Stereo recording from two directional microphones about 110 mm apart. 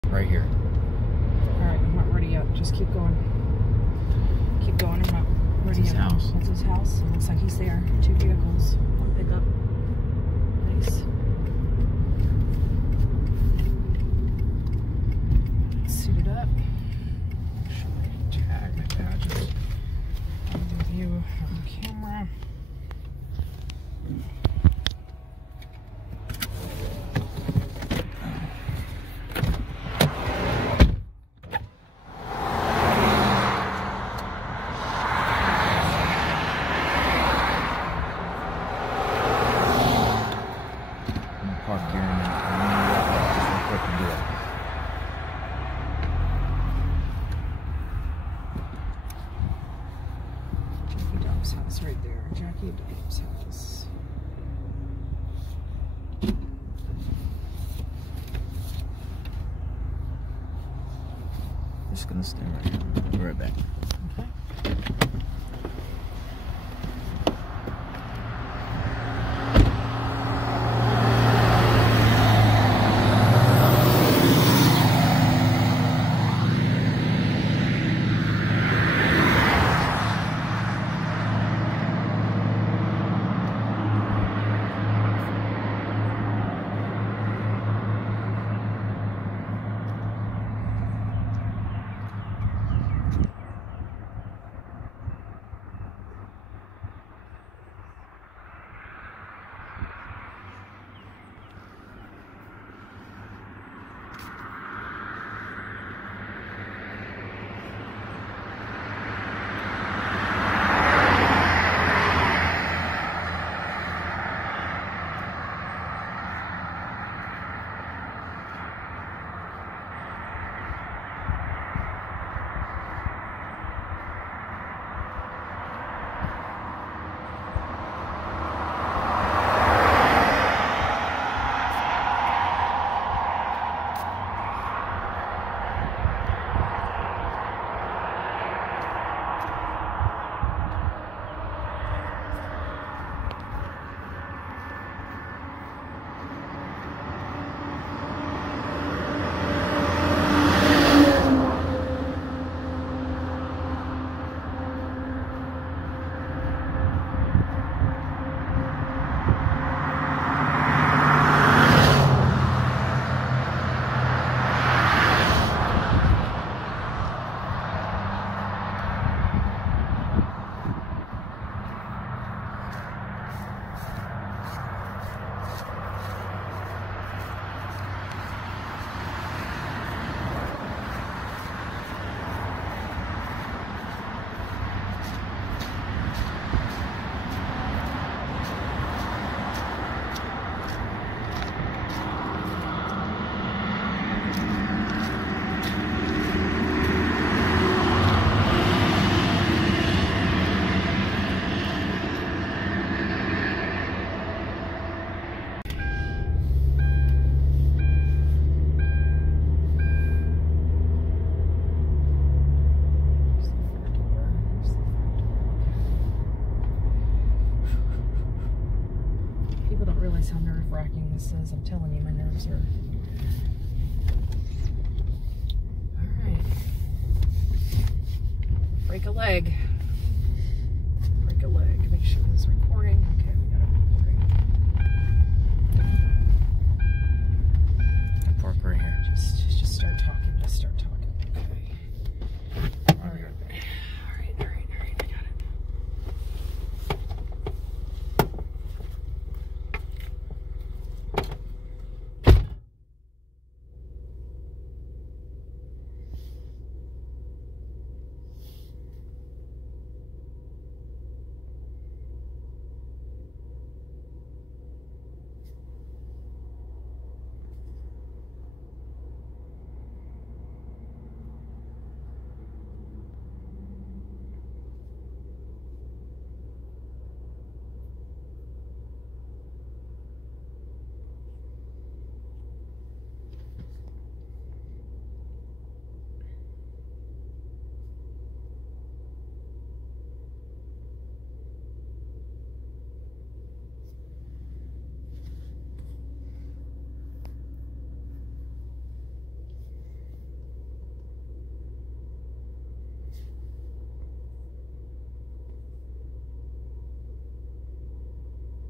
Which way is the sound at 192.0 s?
30° left (ahead or behind).